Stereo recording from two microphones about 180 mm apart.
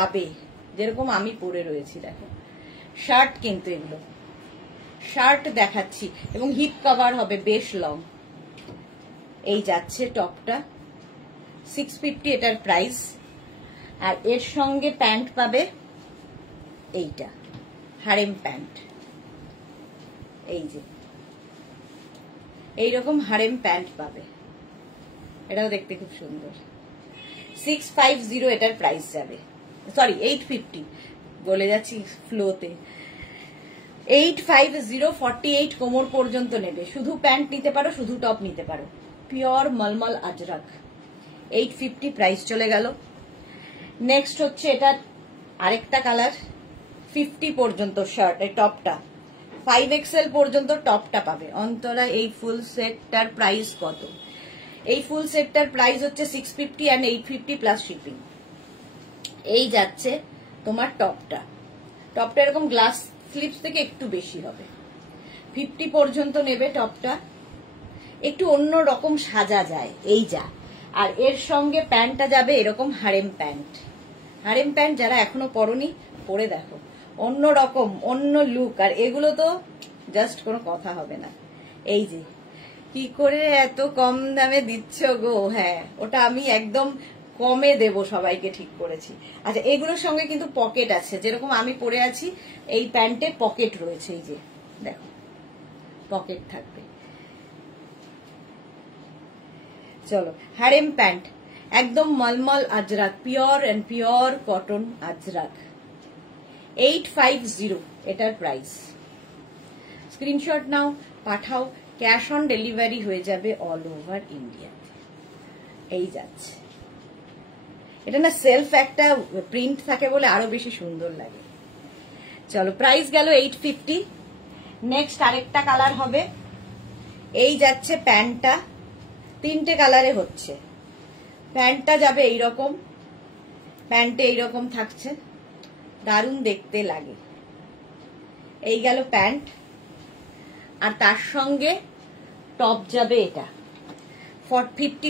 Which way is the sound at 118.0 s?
25° right (ahead or behind).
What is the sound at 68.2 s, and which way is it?
A woman's voice, 25° right (ahead or behind).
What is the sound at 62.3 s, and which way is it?
A woman's voice, 25° right (ahead or behind).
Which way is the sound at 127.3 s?
25° right (ahead or behind).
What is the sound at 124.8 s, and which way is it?
A woman's voice, 10° right (ahead or behind).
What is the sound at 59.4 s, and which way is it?
A woman's voice, 25° right (ahead or behind).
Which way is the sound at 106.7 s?
25° right (ahead or behind).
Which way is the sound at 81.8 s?
25° right (ahead or behind).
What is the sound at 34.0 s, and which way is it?
A woman's voice, 20° right (ahead or behind).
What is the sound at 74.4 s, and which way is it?
A woman's voice, 25° right (ahead or behind).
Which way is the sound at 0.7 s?
25° right (ahead or behind).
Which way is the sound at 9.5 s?
20° right (ahead or behind).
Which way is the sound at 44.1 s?
20° right (ahead or behind).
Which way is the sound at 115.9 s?
20° right (ahead or behind).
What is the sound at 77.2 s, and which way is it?
A woman's voice, 25° right (ahead or behind).